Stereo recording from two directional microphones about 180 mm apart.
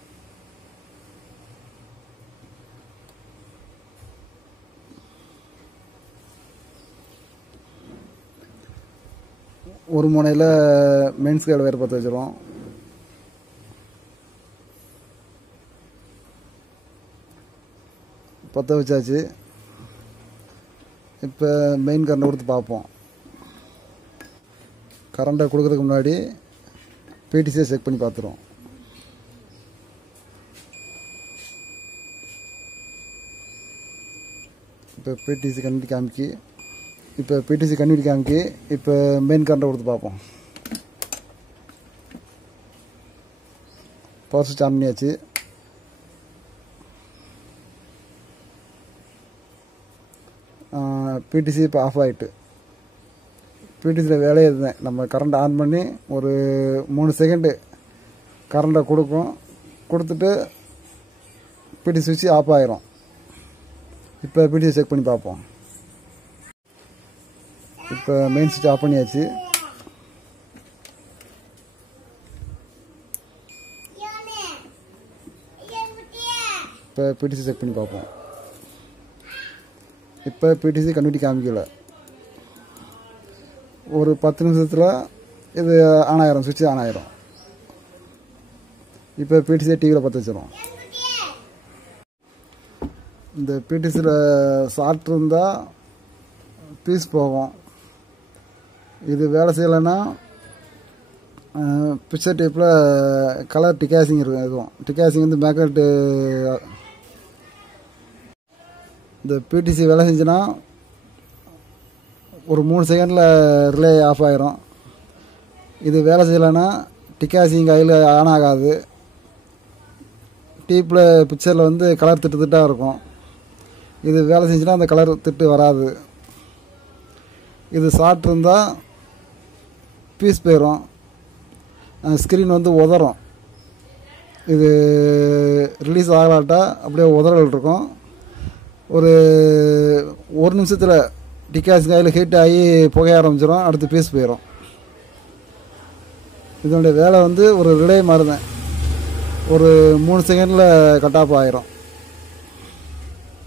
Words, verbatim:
ஒரு முனையில் men's card வேறு பற்ற வச்சுருவோம். பற்ற வச்சாச்சு. இப்போ மெயின் கரண்டை கொடுத்து பார்ப்போம். கரண்டை கொடுக்கறதுக்கு முன்னாடி பிடிசியை செக் பண்ணி பார்த்துருவோம். இப்போ பிடிசி கண்டி காமிக்கி இப்போ பிடிசி கண்டி காமிக்கி இப்போ மெயின் கரண்டை கொடுத்து பார்ப்போம். பவர் சுவிட்ச் ஆன் பண்ணியாச்சு. பிடிசி இப்போ ஆஃப் ஆகிட்டு. பிடிசியில் வேலையே இருந்தேன். நம்ம கரண்ட் ஆன் பண்ணி ஒரு மூணு செகண்டு கரண்டை கொடுக்கும். கொடுத்துட்டு பிடிசி சுவிட்ச் ஆஃப் ஆயிரும். இப்போ பிடிசி செக் பண்ணி பார்ப்போம். இப்போ மெயின் சுவிட்ச் ஆஃப் பண்ணியாச்சு. இப்போ பிடிசி செக் பண்ணி பார்ப்போம். இப்போ பிடிசி கன்வெர்ட்டி காமிக்கல. ஒரு பத்து நிமிஷத்தில் இது ஆன் ஆயிரும். சுவிட்ச் ஆன் ஆயிரும். இப்போ பிடிசியை டிவியில் பற்ற வச்சிடும். இந்த பிடிசியில் ஷார்ட் இருந்தால் பீஸ் போகும். இது வேலை செய்யலைன்னா பிக்சர் டைப்பில் கலர் டிகாசிங் இருக்கும். எதுவும் டிகாசிங் வந்து மேக்னெட்டு. இந்த பிடிசி வேலை செஞ்சுன்னா ஒரு மூணு செகண்டில் ரிலே ஆஃப் ஆயிரும். இது வேலை செய்யலைன்னா டிகாசிங் கையில் ஆன் ஆகாது. டீப்பில் பிக்சரில் வந்து கலர் திட்டு திட்டாக இருக்கும். இது வேலை செஞ்சுன்னா அந்த கலர் திட்டு வராது. இது ஷார்ட் இருந்தால் பீஸ் போயிடும். ஸ்க்ரீன் வந்து உதறும். இது ரிலீஸ் ஆகலாட்டா அப்படியே உதறல் இருக்கும். ஒரு ஒரு நிமிஷத்தில் டிகாசிங் கையில் ஹீட் ஆகி புகைய ஆரம்பிச்சிடும். அடுத்து பீஸ் போயிடும். இதனுடைய வேலை வந்து ஒரு ரிலே மாதிரி தான். ஒரு மூணு செகண்டில் கட் ஆஃப் ஆயிரும்.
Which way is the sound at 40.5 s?
60° left (ahead or behind).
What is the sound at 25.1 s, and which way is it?
A man's voice, 30° right (ahead or behind).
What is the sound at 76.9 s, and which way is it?
Speech, 20° right (ahead or behind).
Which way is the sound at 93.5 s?
20° right (ahead or behind).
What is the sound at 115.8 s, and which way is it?
Speech, 35° right (ahead or behind).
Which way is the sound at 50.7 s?
15° right (ahead or behind).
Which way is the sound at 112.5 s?
35° right (ahead or behind).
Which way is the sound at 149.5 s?
45° right (ahead or behind).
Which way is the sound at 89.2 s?
15° right (ahead or behind).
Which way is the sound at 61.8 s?
15° right (ahead or behind).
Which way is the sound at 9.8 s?
5° right (ahead or behind).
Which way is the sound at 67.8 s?
40° right (ahead or behind).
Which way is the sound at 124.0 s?
35° right (ahead or behind).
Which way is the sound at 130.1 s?
40° right (ahead or behind).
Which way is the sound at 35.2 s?
15° right (ahead or behind).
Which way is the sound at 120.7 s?
35° right (ahead or behind).